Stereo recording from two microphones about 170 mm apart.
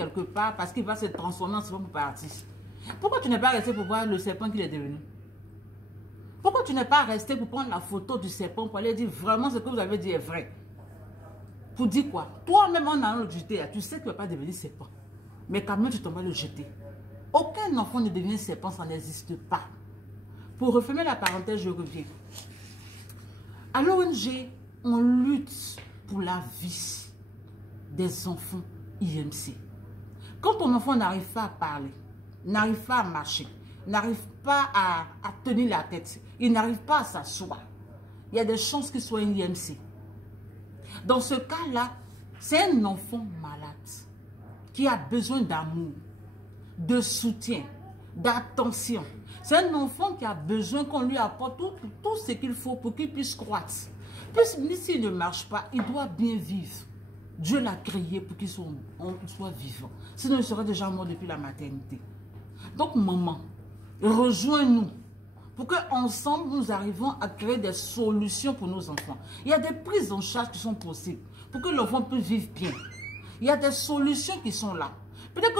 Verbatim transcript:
quelque part parce qu'il va se transformer en serpent pour partir. Pourquoi tu n'es pas resté pour voir le serpent qu'il est devenu? Pourquoi tu n'es pas resté pour prendre la photo du serpent pour aller dire vraiment ce que vous avez dit est vrai? Pour dire quoi? Toi-même en allant le jeter, tu sais que tu ne vas pas devenir serpent. Mais quand même tu t'en vas le jeter. Aucun enfant ne devient serpent, ça n'existe pas. Pour refermer la parenthèse, je reviens. À l'O N G, on lutte pour la vie des enfants I M C. Quand ton enfant n'arrive pas à parler, n'arrive pas à marcher, n'arrive pas à, à tenir la tête, il n'arrive pas à s'asseoir, il y a des chances qu'il soit un I M C. Dans ce cas-là, c'est un enfant malade qui a besoin d'amour, de soutien, d'attention. C'est un enfant qui a besoin qu'on lui apporte tout, tout ce qu'il faut pour qu'il puisse croître. Puis s'il ne marche pas, il doit bien vivre. Dieu l'a créé pour qu'il soit, soit vivant. Sinon, il serait déjà mort depuis la maternité. Donc, maman, rejoins-nous pour qu'ensemble, nous arrivons à créer des solutions pour nos enfants. Il y a des prises en charge qui sont possibles pour que l'enfant puisse vivre bien. Il y a des solutions qui sont là. Peut-être que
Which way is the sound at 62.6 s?
20° left (ahead or behind).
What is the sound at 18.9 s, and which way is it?
A woman's voice, 20° left (ahead or behind).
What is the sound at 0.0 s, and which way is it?
A woman's voice, 20° left (ahead or behind).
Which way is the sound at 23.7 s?
20° left (ahead or behind).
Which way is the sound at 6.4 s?
20° left (ahead or behind).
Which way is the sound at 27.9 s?
20° left (ahead or behind).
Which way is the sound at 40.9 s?
20° left (ahead or behind).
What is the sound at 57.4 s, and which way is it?
Speech, 20° left (ahead or behind).